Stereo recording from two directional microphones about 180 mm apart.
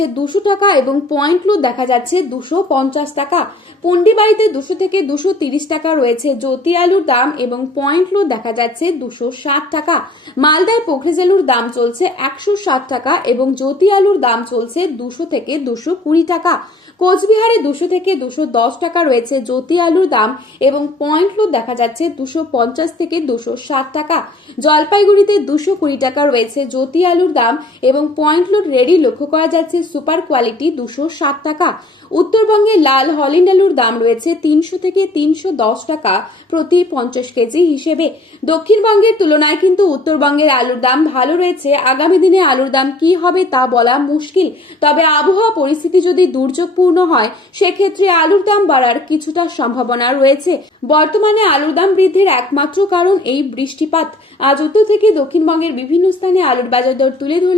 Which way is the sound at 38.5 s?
30° left (ahead or behind).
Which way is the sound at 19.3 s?
25° left (ahead or behind).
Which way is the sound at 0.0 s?
25° left (ahead or behind).